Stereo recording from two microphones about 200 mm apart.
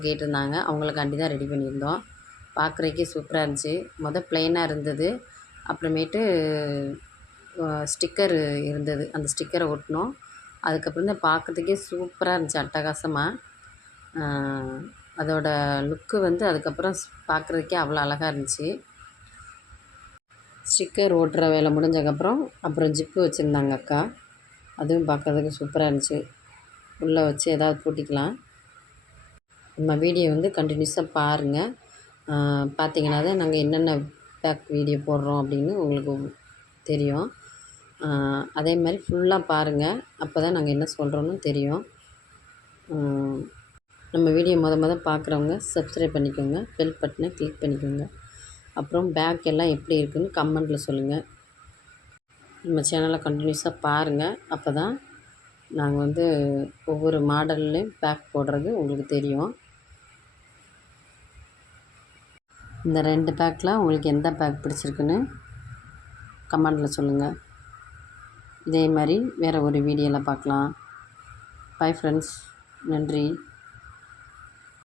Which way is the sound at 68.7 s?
20° left (ahead or behind).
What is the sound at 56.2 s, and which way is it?
Speech, 15° left (ahead or behind).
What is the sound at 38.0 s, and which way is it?
Speech, 20° left (ahead or behind).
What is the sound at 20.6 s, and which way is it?
Speech, 30° left (ahead or behind).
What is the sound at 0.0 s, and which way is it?
Speech, 20° left (ahead or behind).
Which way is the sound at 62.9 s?
20° left (ahead or behind).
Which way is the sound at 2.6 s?
20° left (ahead or behind).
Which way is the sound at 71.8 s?
20° left (ahead or behind).